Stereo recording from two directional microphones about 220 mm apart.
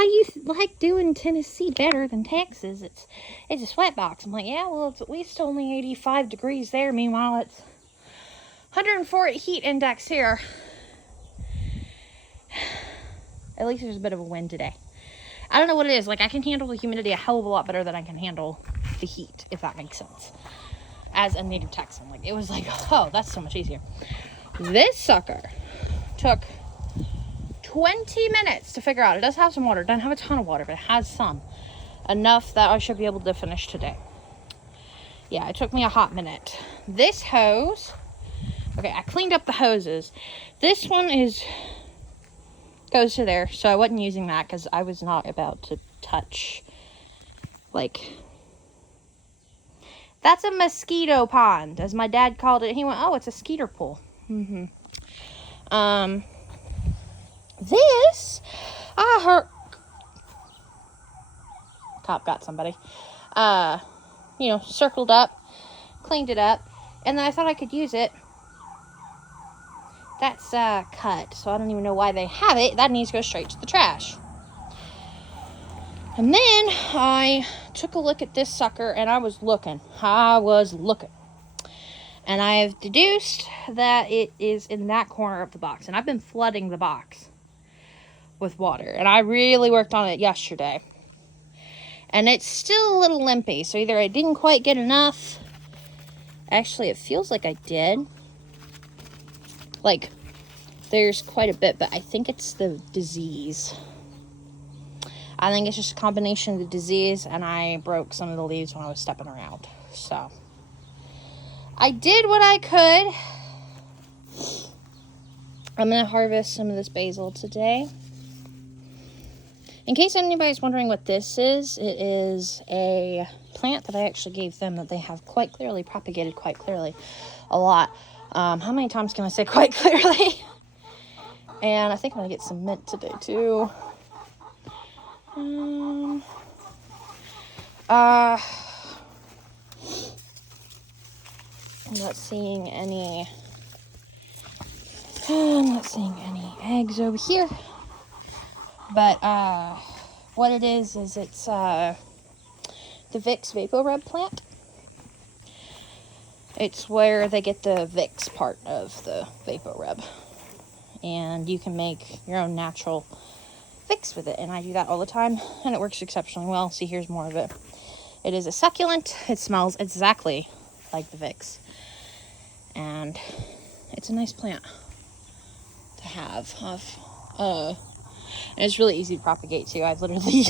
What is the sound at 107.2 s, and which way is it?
Speech, 25° right (ahead or behind).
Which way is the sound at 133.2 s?
15° left (ahead or behind).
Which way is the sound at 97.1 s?
35° right (ahead or behind).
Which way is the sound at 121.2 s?
15° right (ahead or behind).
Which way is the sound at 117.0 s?
15° right (ahead or behind).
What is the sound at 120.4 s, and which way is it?
Speech, 20° left (ahead or behind).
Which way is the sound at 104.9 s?
Centre (ahead or behind).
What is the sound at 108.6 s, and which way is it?
Speech, 15° right (ahead or behind).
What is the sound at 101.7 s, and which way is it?
Speech, 15° right (ahead or behind).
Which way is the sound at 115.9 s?
15° right (ahead or behind).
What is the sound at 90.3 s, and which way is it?
Speech, 5° left (ahead or behind).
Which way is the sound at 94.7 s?
Centre (ahead or behind).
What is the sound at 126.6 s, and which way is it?
Speech, 15° right (ahead or behind).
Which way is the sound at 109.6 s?
15° right (ahead or behind).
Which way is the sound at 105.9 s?
5° left (ahead or behind).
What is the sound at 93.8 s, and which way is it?
Speech, 25° right (ahead or behind).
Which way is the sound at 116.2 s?
30° right (ahead or behind).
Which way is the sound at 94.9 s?
15° right (ahead or behind).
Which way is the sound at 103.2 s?
5° left (ahead or behind).